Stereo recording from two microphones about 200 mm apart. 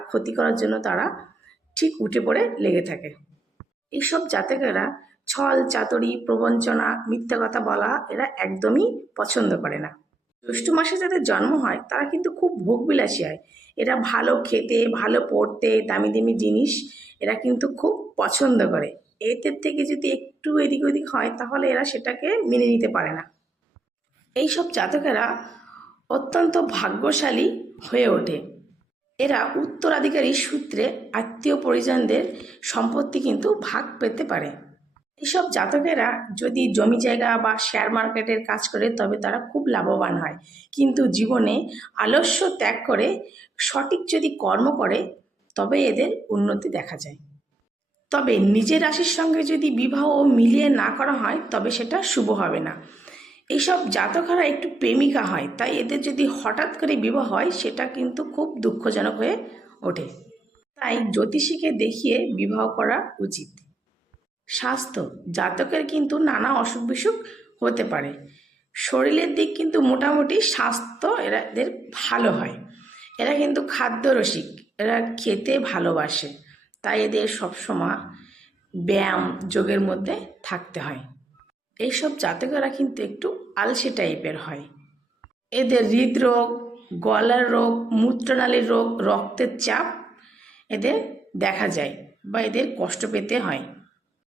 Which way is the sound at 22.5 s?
20° right (ahead or behind).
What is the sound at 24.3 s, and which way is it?
Speech, centre (ahead or behind).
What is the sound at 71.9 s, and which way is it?
A woman's voice, 5° left (ahead or behind).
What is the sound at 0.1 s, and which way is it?
A woman's voice, centre (ahead or behind).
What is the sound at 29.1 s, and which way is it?
Speech, 5° left (ahead or behind).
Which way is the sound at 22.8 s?
Centre (ahead or behind).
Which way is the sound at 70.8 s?
5° left (ahead or behind).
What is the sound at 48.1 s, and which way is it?
A woman's voice, 5° left (ahead or behind).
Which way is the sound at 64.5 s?
5° left (ahead or behind).